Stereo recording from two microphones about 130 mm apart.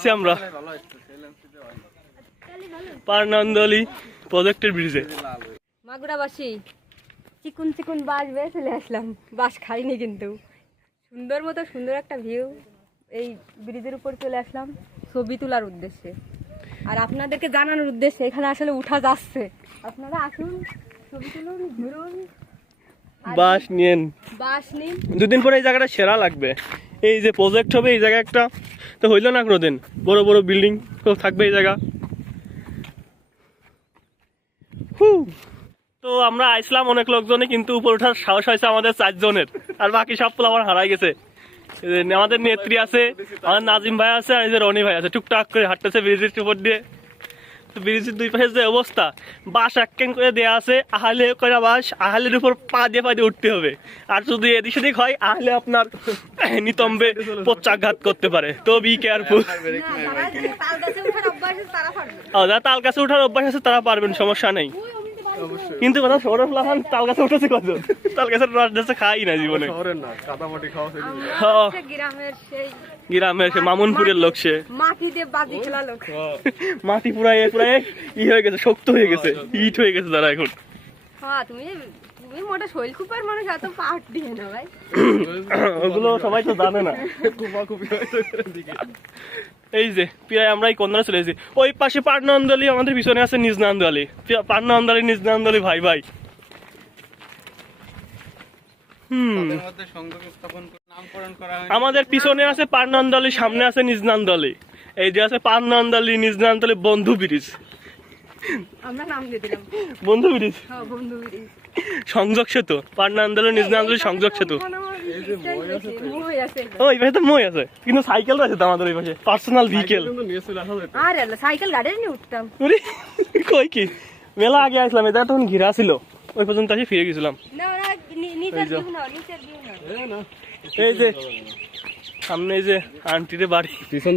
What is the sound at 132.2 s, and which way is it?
Speech, 10° right (ahead or behind).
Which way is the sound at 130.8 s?
35° right (ahead or behind).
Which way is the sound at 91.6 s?
Centre (ahead or behind).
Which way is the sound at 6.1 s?
Centre (ahead or behind).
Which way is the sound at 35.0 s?
5° right (ahead or behind).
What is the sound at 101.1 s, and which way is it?
Speech, 45° left (ahead or behind).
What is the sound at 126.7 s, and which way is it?
A man's voice, centre (ahead or behind).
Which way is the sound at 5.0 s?
15° right (ahead or behind).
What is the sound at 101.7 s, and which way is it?
A man's voice, 5° right (ahead or behind).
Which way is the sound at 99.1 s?
5° right (ahead or behind).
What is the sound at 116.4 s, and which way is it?
Speech, 10° left (ahead or behind).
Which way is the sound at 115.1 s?
20° left (ahead or behind).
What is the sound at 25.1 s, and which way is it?
Speech, 15° left (ahead or behind).